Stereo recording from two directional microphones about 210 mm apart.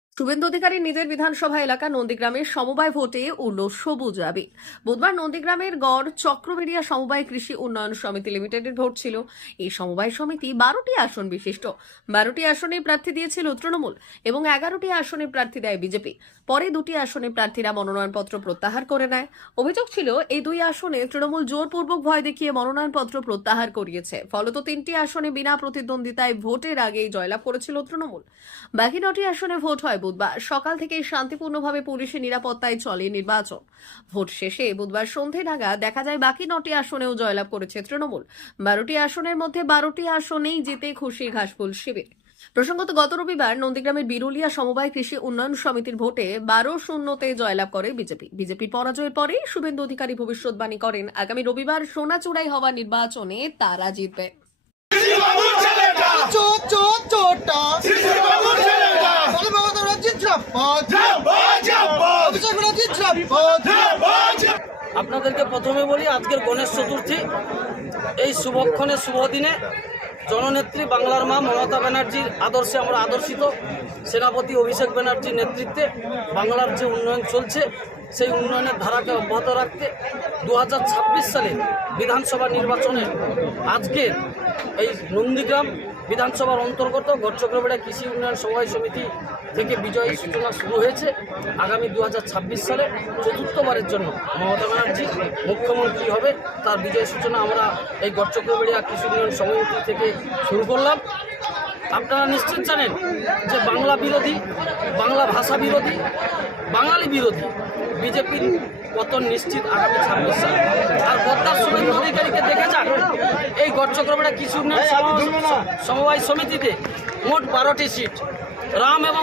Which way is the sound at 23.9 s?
10° left (ahead or behind).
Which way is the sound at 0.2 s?
10° left (ahead or behind).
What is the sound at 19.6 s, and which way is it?
Speech, 25° left (ahead or behind).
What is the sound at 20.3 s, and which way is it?
Speech, 10° left (ahead or behind).